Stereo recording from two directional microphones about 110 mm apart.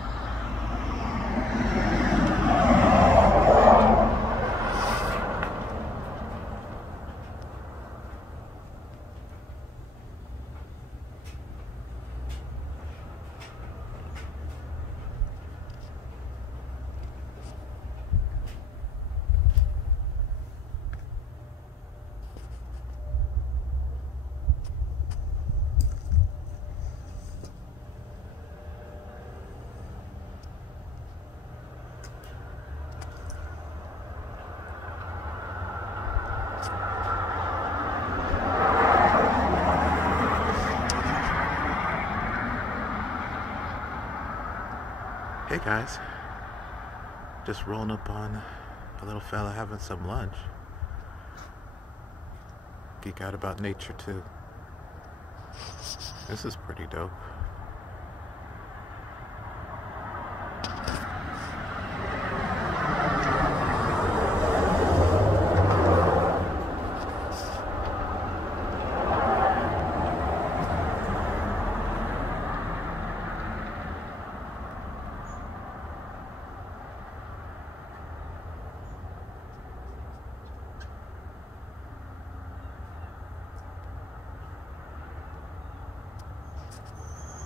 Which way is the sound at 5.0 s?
20° right (ahead or behind).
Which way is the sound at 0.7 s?
Centre (ahead or behind).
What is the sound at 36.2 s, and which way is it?
Vehicle, 30° right (ahead or behind).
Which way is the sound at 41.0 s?
10° right (ahead or behind).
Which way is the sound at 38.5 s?
30° right (ahead or behind).